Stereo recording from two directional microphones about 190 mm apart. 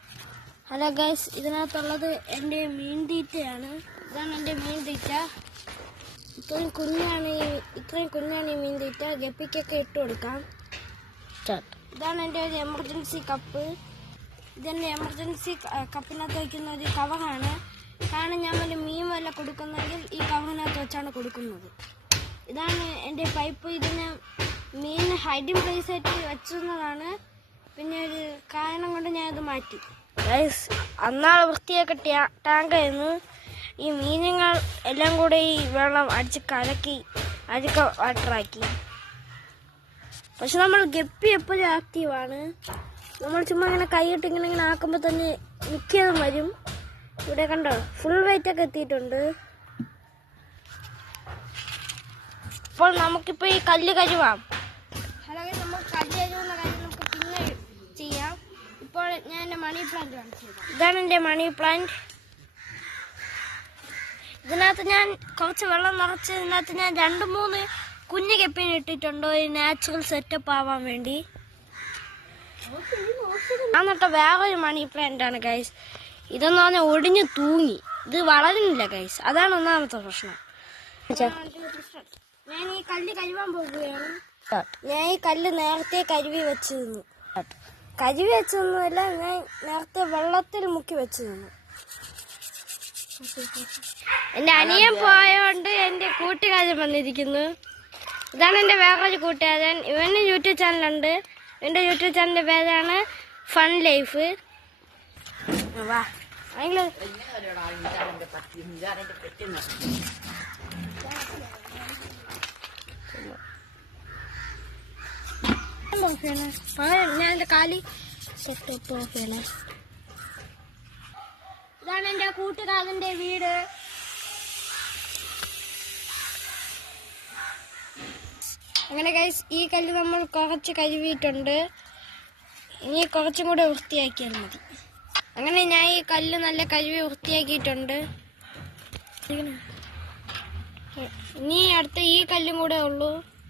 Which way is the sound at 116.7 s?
60° left (ahead or behind).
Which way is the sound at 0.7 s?
15° right (ahead or behind).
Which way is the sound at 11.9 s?
15° right (ahead or behind).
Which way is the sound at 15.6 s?
10° left (ahead or behind).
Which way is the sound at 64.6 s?
Centre (ahead or behind).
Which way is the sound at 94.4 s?
Centre (ahead or behind).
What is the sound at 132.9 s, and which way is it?
Speech, 15° left (ahead or behind).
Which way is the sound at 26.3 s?
Centre (ahead or behind).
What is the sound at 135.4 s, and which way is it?
Speech, 40° left (ahead or behind).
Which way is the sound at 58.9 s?
Centre (ahead or behind).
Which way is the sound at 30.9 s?
5° left (ahead or behind).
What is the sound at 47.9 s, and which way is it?
A woman's voice, 5° left (ahead or behind).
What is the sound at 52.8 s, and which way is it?
Speech, centre (ahead or behind).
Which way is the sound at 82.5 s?
10° right (ahead or behind).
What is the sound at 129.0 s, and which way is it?
Speech, 45° left (ahead or behind).